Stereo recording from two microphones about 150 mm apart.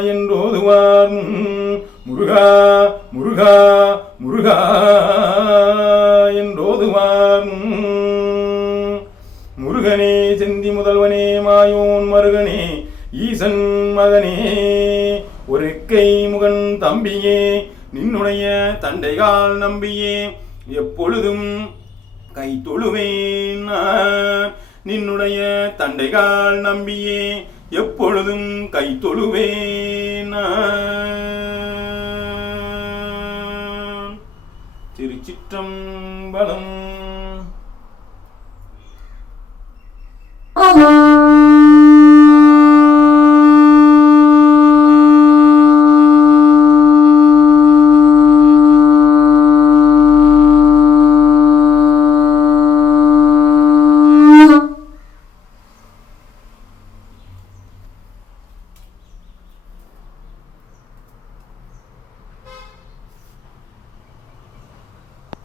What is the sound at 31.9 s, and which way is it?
Music, 40° right (ahead or behind).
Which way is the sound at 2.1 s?
10° right (ahead or behind).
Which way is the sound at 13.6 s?
Centre (ahead or behind).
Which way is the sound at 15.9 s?
10° right (ahead or behind).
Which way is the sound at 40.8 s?
5° right (ahead or behind).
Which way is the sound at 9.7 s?
10° right (ahead or behind).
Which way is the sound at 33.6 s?
30° right (ahead or behind).